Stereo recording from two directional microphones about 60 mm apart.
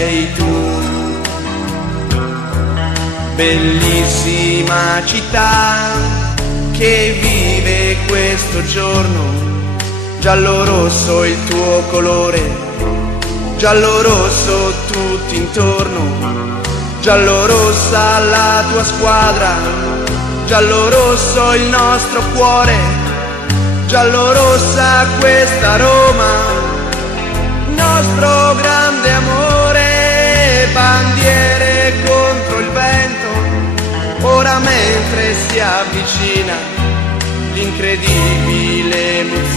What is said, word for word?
sei tu. Bellissima città che vive questo giorno, giallo-rosso il tuo colore, giallo-rosso tutti intorno, giallo-rossa la tua squadra, giallo-rosso il nostro cuore, giallo-rossa questa Roma, nostro grande amore, bandiere contro il vento, ora mentre si avvicina l'incredibile emozione.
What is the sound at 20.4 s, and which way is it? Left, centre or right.
Music, left.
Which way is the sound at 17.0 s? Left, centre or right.
Left.